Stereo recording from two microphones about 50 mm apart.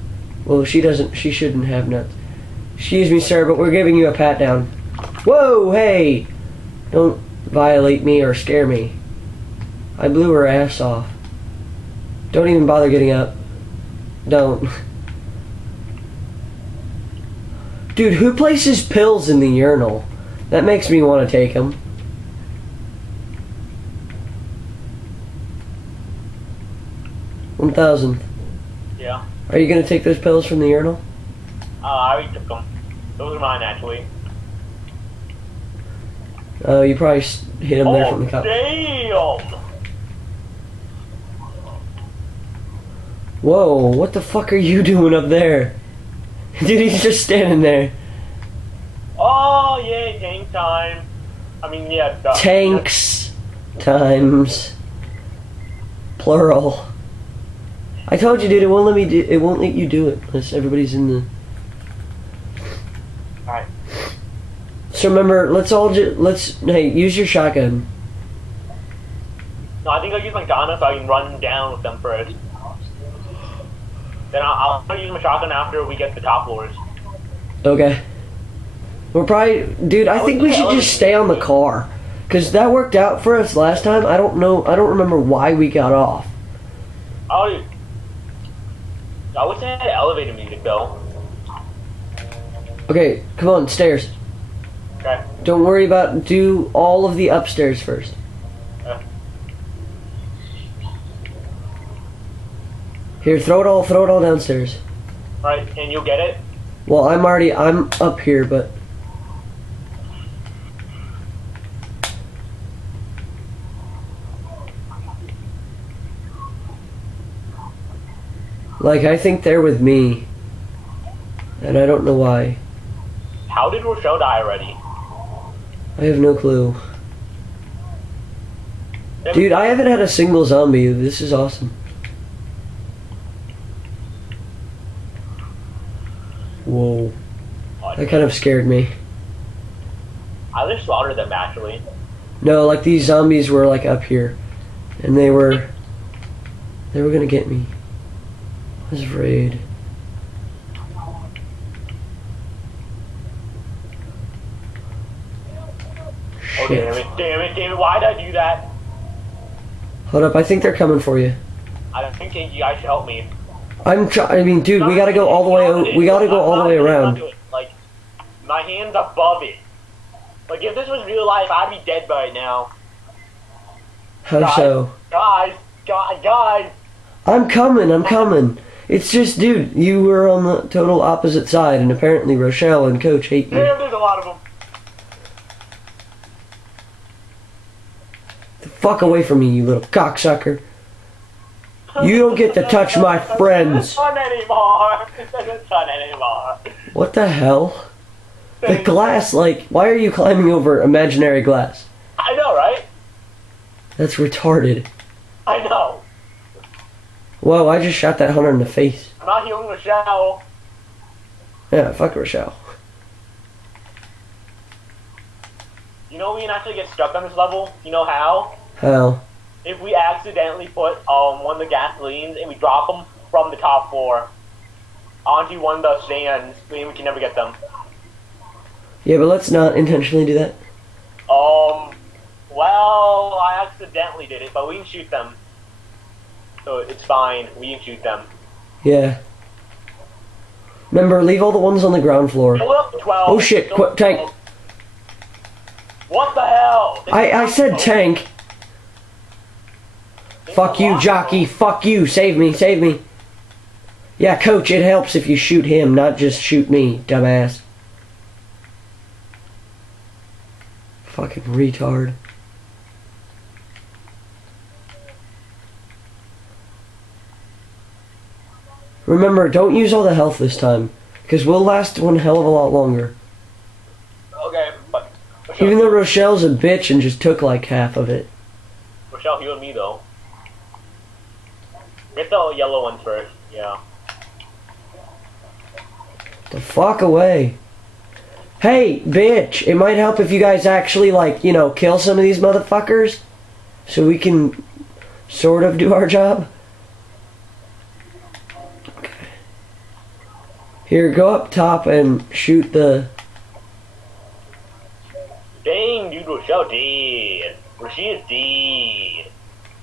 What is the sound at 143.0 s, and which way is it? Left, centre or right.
A man's voice, centre.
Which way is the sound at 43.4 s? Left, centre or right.
Centre.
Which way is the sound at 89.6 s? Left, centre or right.
Right.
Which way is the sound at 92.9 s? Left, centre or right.
Centre.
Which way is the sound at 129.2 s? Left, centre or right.
Centre.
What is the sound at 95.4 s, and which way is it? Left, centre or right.
Speech, centre.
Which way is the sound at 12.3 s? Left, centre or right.
Centre.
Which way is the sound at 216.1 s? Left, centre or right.
Centre.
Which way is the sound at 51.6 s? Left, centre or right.
Centre.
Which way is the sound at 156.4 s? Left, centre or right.
Centre.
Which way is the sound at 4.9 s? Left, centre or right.
Right.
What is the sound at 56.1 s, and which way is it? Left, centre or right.
Speech, right.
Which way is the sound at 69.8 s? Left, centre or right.
Centre.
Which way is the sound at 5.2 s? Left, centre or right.
Centre.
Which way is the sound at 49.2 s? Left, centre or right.
Centre.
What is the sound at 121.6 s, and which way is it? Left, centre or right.
A man's voice, centre.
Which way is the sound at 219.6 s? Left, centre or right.
Centre.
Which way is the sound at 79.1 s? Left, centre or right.
Centre.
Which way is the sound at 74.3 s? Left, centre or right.
Centre.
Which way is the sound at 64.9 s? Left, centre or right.
Centre.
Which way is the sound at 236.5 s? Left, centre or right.
Centre.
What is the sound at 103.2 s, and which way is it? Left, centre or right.
A man's voice, centre.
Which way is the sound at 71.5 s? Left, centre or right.
Centre.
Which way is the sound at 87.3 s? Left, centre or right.
Centre.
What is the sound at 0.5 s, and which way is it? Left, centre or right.
Speech, centre.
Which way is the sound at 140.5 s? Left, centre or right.
Centre.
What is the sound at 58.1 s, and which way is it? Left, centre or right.
Speech, centre.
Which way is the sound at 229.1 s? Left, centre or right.
Centre.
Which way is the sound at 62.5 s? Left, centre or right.
Centre.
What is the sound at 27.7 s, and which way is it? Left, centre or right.
Speech, centre.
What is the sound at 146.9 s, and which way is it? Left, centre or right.
A man's voice, centre.